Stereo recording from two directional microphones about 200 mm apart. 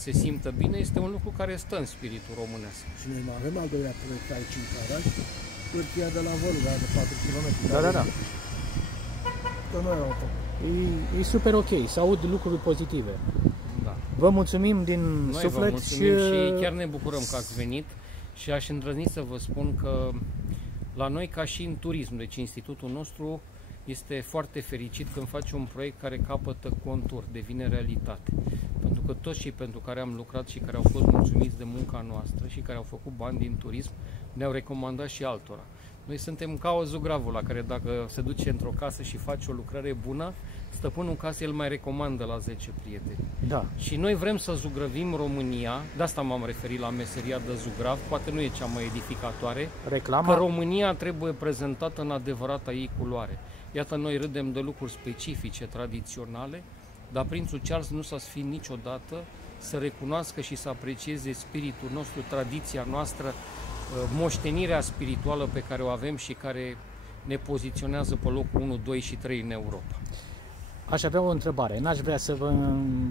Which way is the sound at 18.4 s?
5° left (ahead or behind).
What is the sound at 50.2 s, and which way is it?
Speech, 5° left (ahead or behind).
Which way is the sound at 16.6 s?
5° left (ahead or behind).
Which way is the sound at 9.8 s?
20° left (ahead or behind).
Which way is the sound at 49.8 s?
20° right (ahead or behind).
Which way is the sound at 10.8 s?
20° right (ahead or behind).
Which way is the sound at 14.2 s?
20° right (ahead or behind).